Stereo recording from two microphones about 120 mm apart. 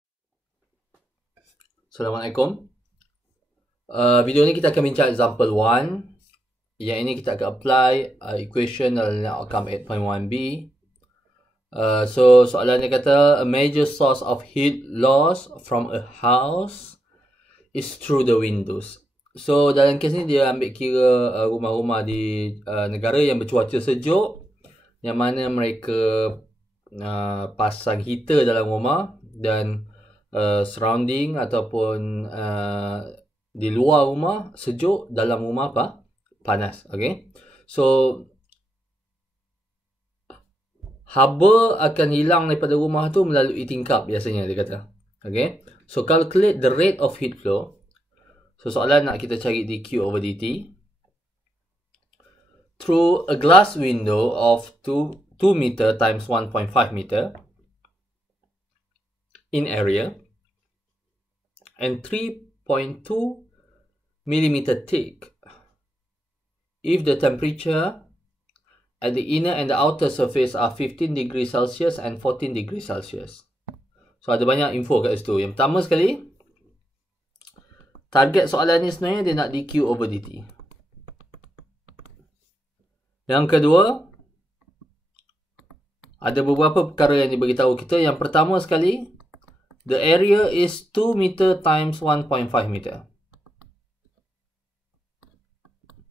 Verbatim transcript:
Assalamualaikum. Uh, video ni kita akan bincang example one. Yang ini kita akan apply uh, equation dalam outcome eight point one b. Uh, so soalan dia kata a major source of heat loss from a house is through the windows. So dalam kes ni dia ambil kira uh, rumah-rumah di uh, negara yang bercuaca sejuk, yang mana mereka uh, pasang heater dalam rumah dan uh, surrounding ataupun uh, di luar rumah sejuk, dalam rumah apa? Panas. Okay. So haba akan hilang daripada rumah tu melalui tingkap biasanya dia kata. Okay. So calculate the rate of heat flow. So soalan nak kita cari dq over dt through a glass window of two meter times one point five meter in area and three point two millimeter thick. If the temperature at the inner and the outer surface are fifteen degrees Celsius and fourteen degrees Celsius. So ada banyak info kat situ. Yang pertama sekali, target soalan ni sebenarnya dia nak dq over dt. Yang kedua, ada beberapa perkara yang diberitahu kita. Yang pertama sekali, the area is two meter times one point five meter.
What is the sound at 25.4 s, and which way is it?
Speech, 55° left (ahead or behind).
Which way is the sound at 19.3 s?
50° left (ahead or behind).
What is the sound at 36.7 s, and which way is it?
Speech, 10° left (ahead or behind).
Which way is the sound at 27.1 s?
50° left (ahead or behind).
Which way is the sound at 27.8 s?
10° left (ahead or behind).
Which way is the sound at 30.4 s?
5° left (ahead or behind).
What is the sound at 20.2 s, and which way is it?
Speech, 10° left (ahead or behind).